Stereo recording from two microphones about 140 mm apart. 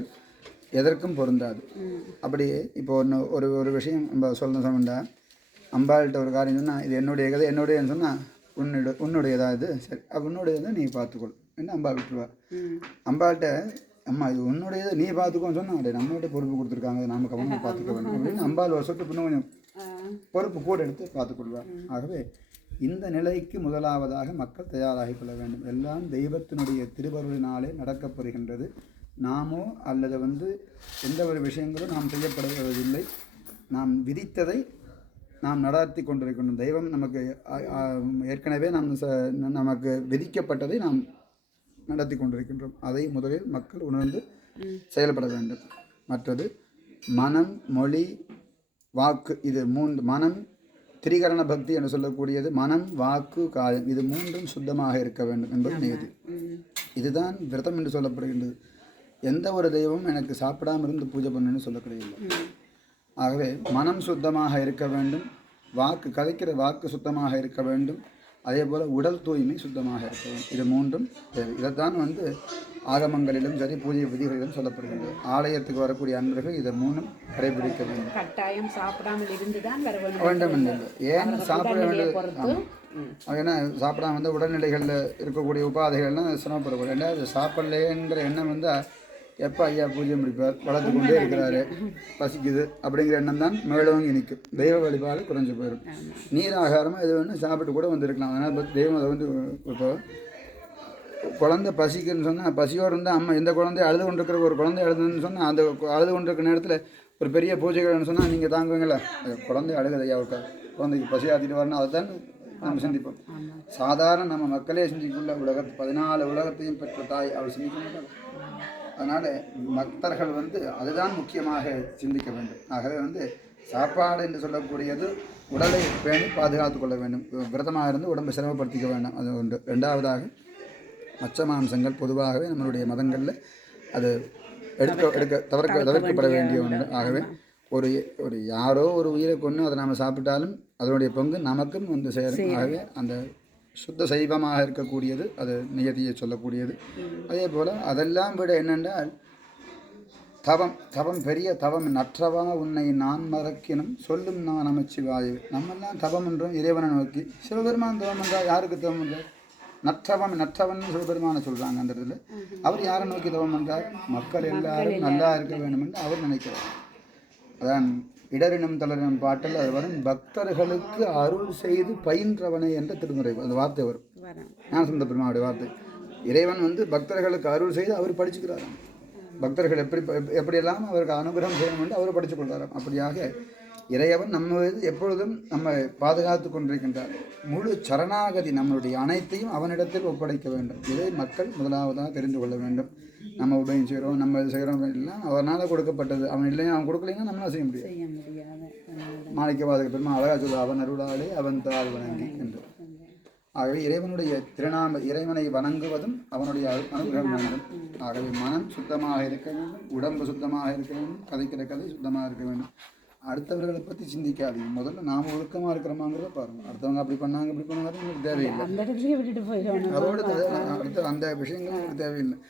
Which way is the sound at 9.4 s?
25° left (ahead or behind).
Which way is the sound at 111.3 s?
10° left (ahead or behind).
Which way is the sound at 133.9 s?
15° left (ahead or behind).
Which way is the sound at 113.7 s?
10° left (ahead or behind).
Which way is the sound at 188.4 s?
Centre (ahead or behind).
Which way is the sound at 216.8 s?
20° left (ahead or behind).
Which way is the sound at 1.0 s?
5° left (ahead or behind).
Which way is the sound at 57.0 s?
20° left (ahead or behind).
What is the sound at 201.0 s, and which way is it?
Speech, 25° left (ahead or behind).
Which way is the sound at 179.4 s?
5° left (ahead or behind).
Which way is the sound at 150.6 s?
5° left (ahead or behind).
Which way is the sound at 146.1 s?
35° left (ahead or behind).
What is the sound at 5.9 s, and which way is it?
Speech, 20° left (ahead or behind).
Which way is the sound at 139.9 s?
40° left (ahead or behind).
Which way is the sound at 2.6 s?
5° left (ahead or behind).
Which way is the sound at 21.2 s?
20° left (ahead or behind).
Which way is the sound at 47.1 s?
15° left (ahead or behind).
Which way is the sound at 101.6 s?
15° left (ahead or behind).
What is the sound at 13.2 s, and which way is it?
Speech, 20° left (ahead or behind).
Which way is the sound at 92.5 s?
20° left (ahead or behind).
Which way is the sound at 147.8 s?
5° left (ahead or behind).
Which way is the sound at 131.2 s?
10° left (ahead or behind).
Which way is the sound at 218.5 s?
35° left (ahead or behind).